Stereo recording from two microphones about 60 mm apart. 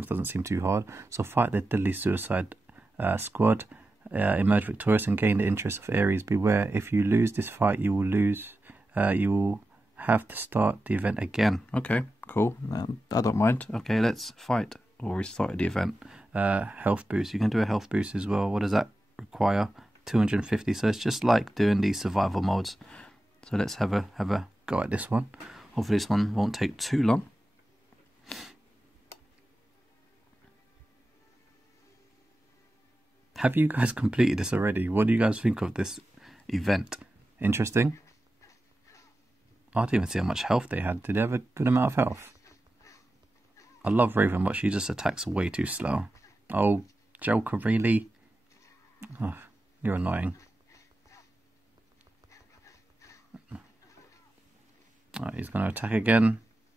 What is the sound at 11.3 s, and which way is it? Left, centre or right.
Speech, centre.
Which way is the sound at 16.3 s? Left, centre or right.
Right.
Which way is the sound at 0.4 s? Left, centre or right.
Right.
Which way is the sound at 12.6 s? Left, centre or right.
Left.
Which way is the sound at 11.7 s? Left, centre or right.
Left.